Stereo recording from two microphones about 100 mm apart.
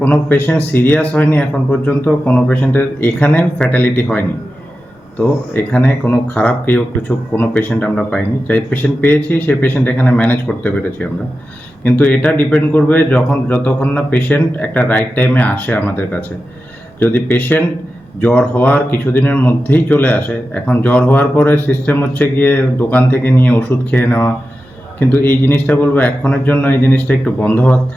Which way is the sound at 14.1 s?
15° left (ahead or behind).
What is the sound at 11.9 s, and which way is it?
A man's voice, 15° left (ahead or behind).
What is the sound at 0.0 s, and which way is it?
A man's voice, 20° left (ahead or behind).